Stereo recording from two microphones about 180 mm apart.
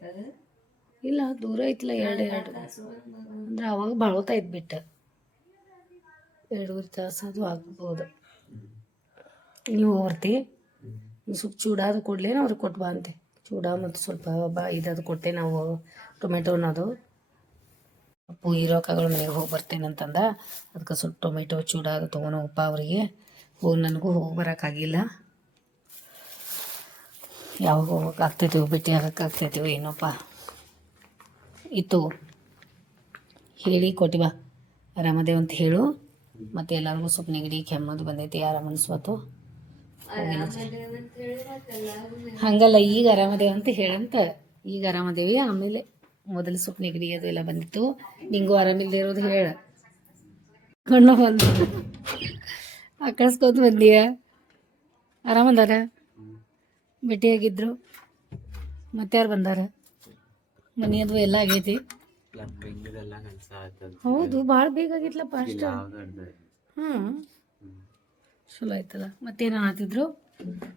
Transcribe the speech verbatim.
ಇಲ್ಲ ದೂರ ಐತಿಲ್ಲ ಎರಡು ಎರಡು ಅಂದ್ರೆ ಅವಾಗ ಭಾಳ ಹೊತ್ತಾಯ್ತು ಬಿಟ್ಟು ಎರಡೂವರೆ ತಾಸು ಅದು ಆಗ್ಬೋದು. ನೀವು ಬರ್ತಿ ಸ್ವಲ್ಪ ಚೂಡಾದ ಕೊಡ್ಲೇನ ಅವ್ರಿಗೆ ಕೊಟ್ಟು ಬಾ ಅಂತೆ. ಚೂಡ ಮತ್ತು ಸ್ವಲ್ಪ ಬಾ ಇದಾದ ಕೊಟ್ಟೆ ನಾವು ಟೊಮೆಟೊನದು ಅಪ್ಪು ಹೀರೋಕಾಗಳ ಮನೆಗೆ ಹೋಗಿ ಬರ್ತೇನಂತಂದ. ಅದಕ್ಕೆ ಸ್ವಲ್ಪ ಟೊಮೆಟೊ ಚೂಡ ಅದು ತೊಗೊಂಡು ಹೋಗಪ್ಪ ಅವರಿಗೆ. ಹೋಗಿ ನನಗೂ ಹೋಗಿ ಬರೋಕ್ಕಾಗಿಲ್ಲ. ಯಾವಾಗ ಹೋಗಕ್ಕೆ ಆಗ್ತೈತಿವೋ ಭೇಟಿ ಆಗಕ್ಕೆ ಆಗ್ತೈತಿವೋ ಏನೋಪ್ಪ. ಇತ್ತು ಹೇಳಿ ಕೊಟ್ಟಿವ ಆರಾಮದೇವ ಅಂತ ಹೇಳು. ಮತ್ತು ಎಲ್ಲರಿಗೂ ಸ್ವಲ್ಪ ನೆಗಡಿ ಕೆಮ್ಮದು ಬಂದೈತಿ. ಆರಾಮ ಅನಿಸ್ಬತ್ತು ಹಂಗಲ್ಲ, ಈಗ ಆರಾಮದೇವ ಅಂತ ಹೇಳಂತ. ಈಗ ಆರಾಮದೇವಿ. ಆಮೇಲೆ ಮೊದಲು ಸ್ವಲ್ಪ ನೆಗಡಿ ಅದು ಎಲ್ಲ ಬಂದಿತ್ತು. ನಿಂಗೂ ಆರಾಮಿಲ್ಲದೆ ಇರೋದು ಹೇಳ. ಕಣ್ಣು ಬಂದು ಆಕಳಿಸ್ಕೊತ ಬಂದೀಯ. ಆರಾಮಂದಾರ ಭೇಟಿಯಾಗಿದ್ರು. ಮತ್ತೆ ಯಾರು ಬಂದಾರ? ಮನೆಯದು ಎಲ್ಲ ಆಗೈತಿ. ಹೌದು ಭಾಳ ಬೇಗ ಆಗಿತ್ಲಪ್ಪ ಅಷ್ಟ. ಹ್ಞೂ ಚಲೋ ಆಯ್ತಲ್ಲ. ಮತ್ತೇನು ಹಾತಿದ್ರು?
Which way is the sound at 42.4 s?
30° right (ahead or behind).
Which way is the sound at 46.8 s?
35° right (ahead or behind).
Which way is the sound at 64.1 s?
45° right (ahead or behind).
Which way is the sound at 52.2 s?
45° right (ahead or behind).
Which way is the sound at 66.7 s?
75° right (ahead or behind).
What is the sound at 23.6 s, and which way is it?
Speech, 25° right (ahead or behind).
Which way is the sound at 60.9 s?
30° right (ahead or behind).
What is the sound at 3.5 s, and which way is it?
Child singing, 5° right (ahead or behind).